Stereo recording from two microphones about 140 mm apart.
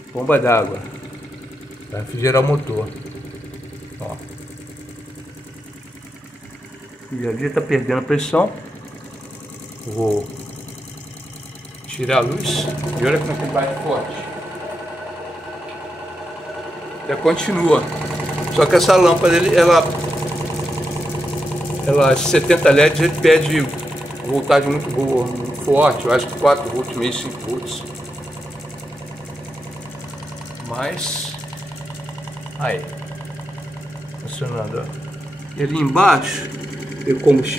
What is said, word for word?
Bomba d'água. Para refrigerar o motor. Ó. E ali está perdendo a pressão. Vou tirar a luz. E olha como é que ele bate forte. Já continua. Só que essa lâmpada, ele, ela, ela setenta L E Ds, ele pede voltagem muito boa, muito forte. Eu acho que quatro volts, meio, cinco volts. Mas aí, funcionando, ó. E ali embaixo tem combustível.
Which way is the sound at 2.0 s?
20° left (ahead or behind).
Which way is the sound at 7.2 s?
Centre (ahead or behind).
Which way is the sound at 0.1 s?
15° left (ahead or behind).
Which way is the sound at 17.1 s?
5° left (ahead or behind).